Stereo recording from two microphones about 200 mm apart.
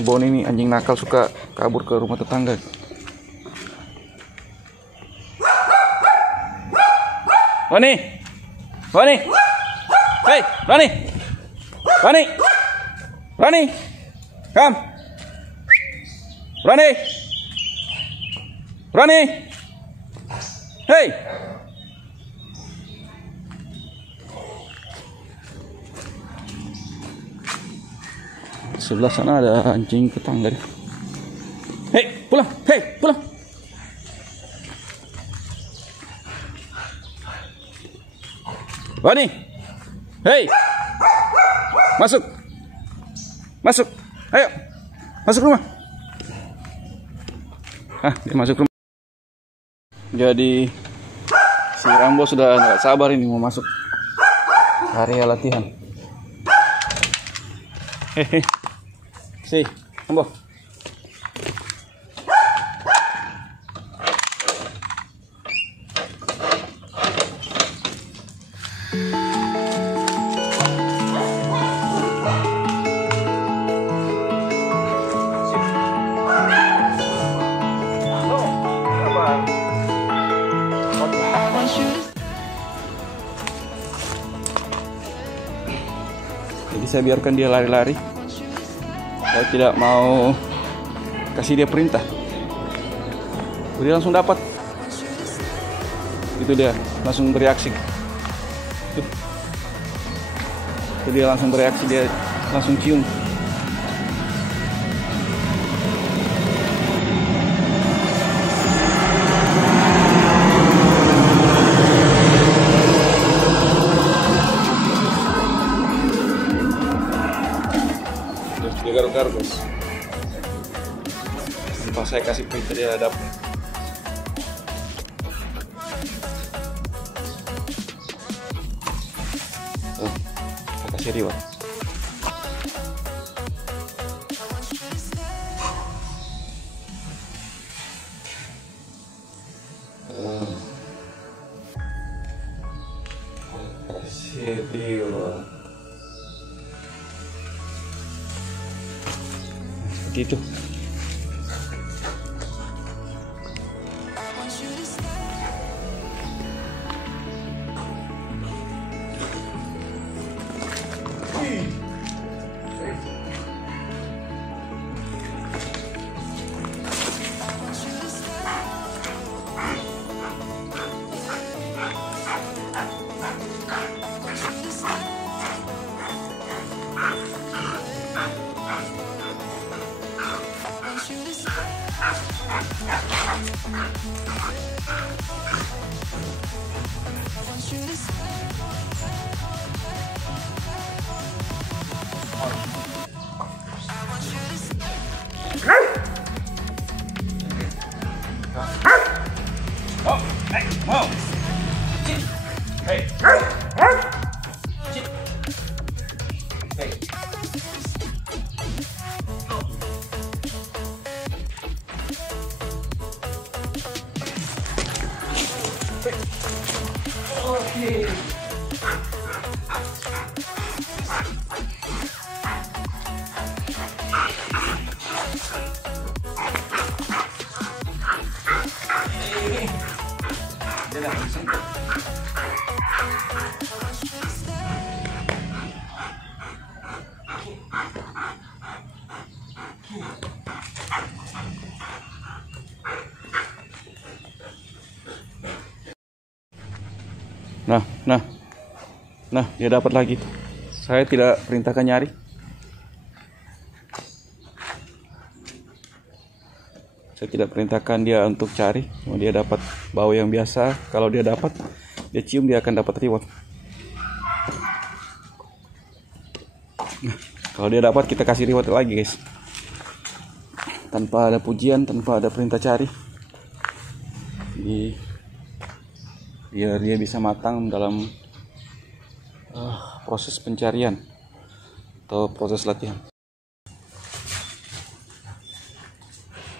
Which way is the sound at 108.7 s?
10° right (ahead or behind).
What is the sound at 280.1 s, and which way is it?
Speech, 10° right (ahead or behind).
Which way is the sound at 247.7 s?
10° right (ahead or behind).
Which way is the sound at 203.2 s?
15° right (ahead or behind).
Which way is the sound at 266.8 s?
Centre (ahead or behind).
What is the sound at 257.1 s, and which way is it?
Speech, 10° right (ahead or behind).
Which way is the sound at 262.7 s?
10° right (ahead or behind).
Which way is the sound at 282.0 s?
5° right (ahead or behind).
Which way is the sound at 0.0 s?
10° right (ahead or behind).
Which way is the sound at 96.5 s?
5° right (ahead or behind).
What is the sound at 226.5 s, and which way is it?
Music, centre (ahead or behind).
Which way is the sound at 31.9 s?
30° right (ahead or behind).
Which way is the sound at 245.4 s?
30° left (ahead or behind).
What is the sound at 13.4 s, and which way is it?
Speech, 10° right (ahead or behind).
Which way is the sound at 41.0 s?
55° left (ahead or behind).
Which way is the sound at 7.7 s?
10° left (ahead or behind).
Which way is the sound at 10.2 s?
Centre (ahead or behind).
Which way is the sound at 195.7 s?
5° right (ahead or behind).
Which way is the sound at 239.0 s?
Centre (ahead or behind).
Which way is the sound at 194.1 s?
Centre (ahead or behind).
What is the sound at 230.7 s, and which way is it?
Music, centre (ahead or behind).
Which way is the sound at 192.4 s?
Centre (ahead or behind).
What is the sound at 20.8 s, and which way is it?
Speech, 15° right (ahead or behind).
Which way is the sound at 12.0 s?
10° right (ahead or behind).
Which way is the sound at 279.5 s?
15° right (ahead or behind).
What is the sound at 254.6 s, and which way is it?
Wild animals, 10° right (ahead or behind).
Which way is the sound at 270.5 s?
10° right (ahead or behind).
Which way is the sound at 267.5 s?
10° right (ahead or behind).